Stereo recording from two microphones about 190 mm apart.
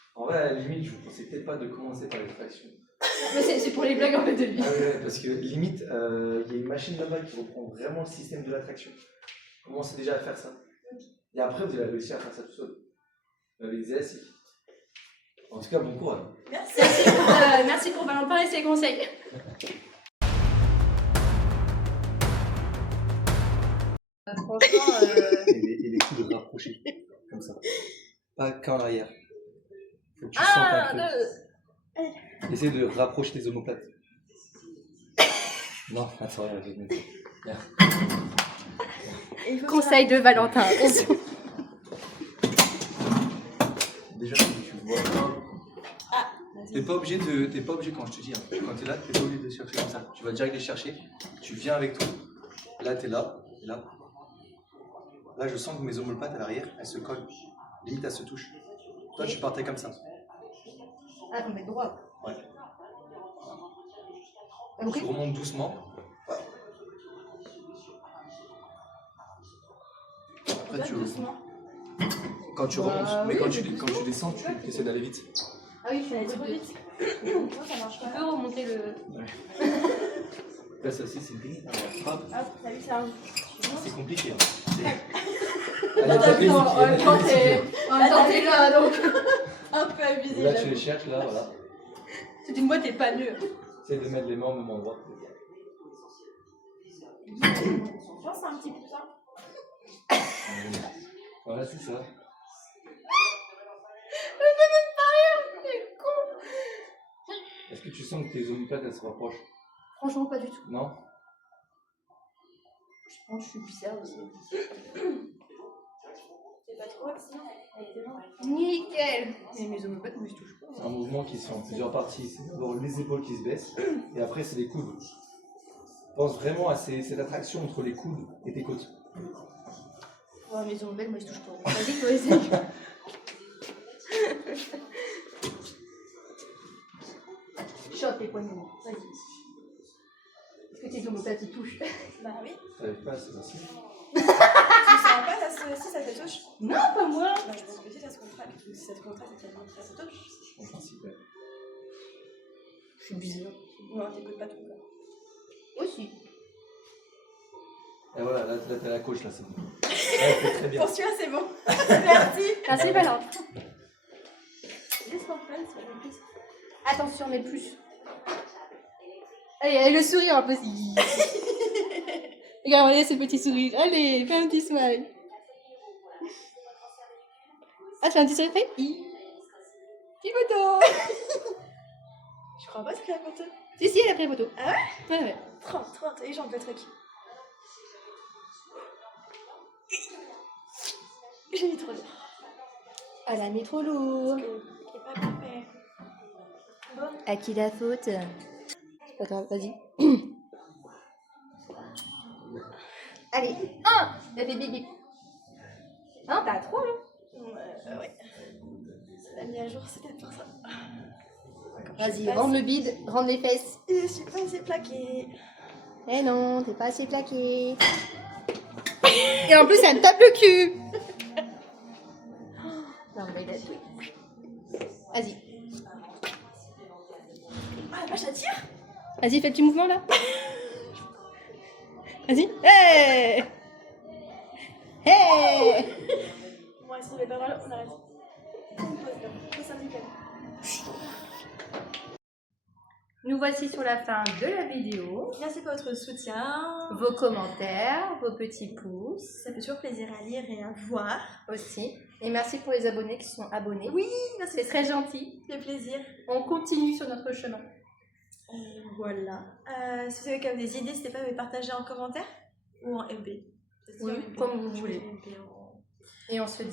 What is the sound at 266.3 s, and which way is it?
A woman's voice, 10° right (ahead or behind).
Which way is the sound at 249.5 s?
5° left (ahead or behind).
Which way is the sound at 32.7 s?
55° right (ahead or behind).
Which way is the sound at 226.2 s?
5° right (ahead or behind).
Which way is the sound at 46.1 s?
35° left (ahead or behind).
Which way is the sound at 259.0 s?
5° left (ahead or behind).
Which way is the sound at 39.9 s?
5° left (ahead or behind).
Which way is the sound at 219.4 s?
45° right (ahead or behind).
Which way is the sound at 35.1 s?
5° left (ahead or behind).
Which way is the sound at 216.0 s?
30° right (ahead or behind).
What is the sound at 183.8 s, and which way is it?
Speech, 40° right (ahead or behind).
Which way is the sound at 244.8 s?
5° left (ahead or behind).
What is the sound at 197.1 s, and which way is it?
A woman's voice, centre (ahead or behind).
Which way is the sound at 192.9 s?
35° right (ahead or behind).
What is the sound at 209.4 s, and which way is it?
Speech, centre (ahead or behind).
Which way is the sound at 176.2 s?
40° right (ahead or behind).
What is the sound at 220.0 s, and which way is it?
Speech, 20° right (ahead or behind).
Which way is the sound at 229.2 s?
30° left (ahead or behind).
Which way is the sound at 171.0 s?
Centre (ahead or behind).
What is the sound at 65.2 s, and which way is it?
A man's voice, centre (ahead or behind).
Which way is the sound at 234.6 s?
35° left (ahead or behind).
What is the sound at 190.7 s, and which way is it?
Music, 5° right (ahead or behind).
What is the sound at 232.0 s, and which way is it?
A woman's voice, 35° left (ahead or behind).